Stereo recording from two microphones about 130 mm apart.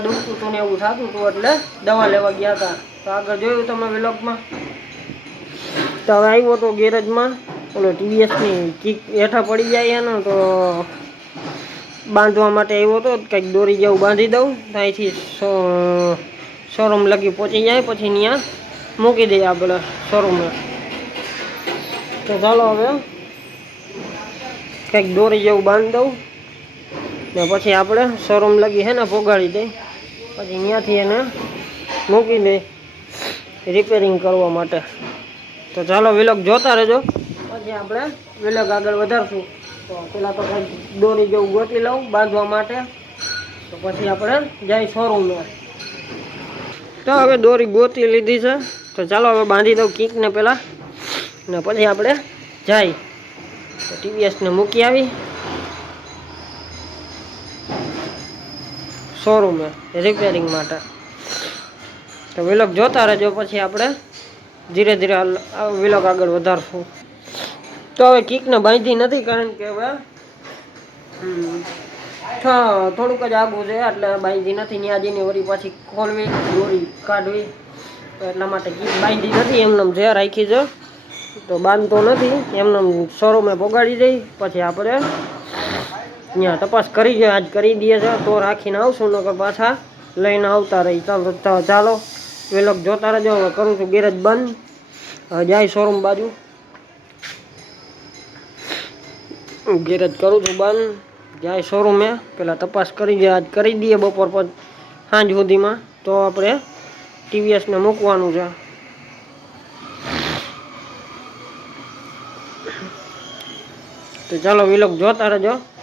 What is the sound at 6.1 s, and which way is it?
A woman's voice, 15° left (ahead or behind).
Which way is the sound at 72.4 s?
Centre (ahead or behind).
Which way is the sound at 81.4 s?
15° left (ahead or behind).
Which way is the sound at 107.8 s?
5° right (ahead or behind).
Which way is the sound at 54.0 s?
5° right (ahead or behind).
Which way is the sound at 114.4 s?
5° right (ahead or behind).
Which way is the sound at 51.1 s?
5° left (ahead or behind).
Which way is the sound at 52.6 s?
5° right (ahead or behind).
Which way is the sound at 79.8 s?
10° right (ahead or behind).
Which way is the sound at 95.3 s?
20° right (ahead or behind).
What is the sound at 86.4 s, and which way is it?
Speech, 15° left (ahead or behind).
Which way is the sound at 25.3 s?
Centre (ahead or behind).